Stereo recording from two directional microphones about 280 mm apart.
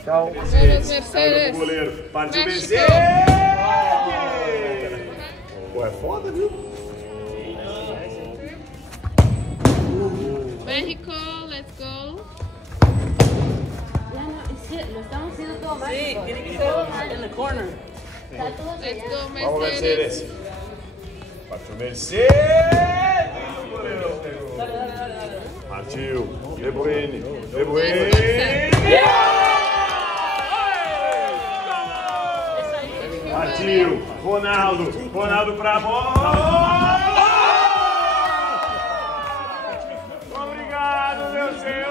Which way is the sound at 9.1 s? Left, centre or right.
Centre.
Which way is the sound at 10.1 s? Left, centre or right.
Centre.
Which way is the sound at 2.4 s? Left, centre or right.
Centre.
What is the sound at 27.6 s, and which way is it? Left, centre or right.
Basketball bounce, centre.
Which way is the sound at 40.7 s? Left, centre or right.
Centre.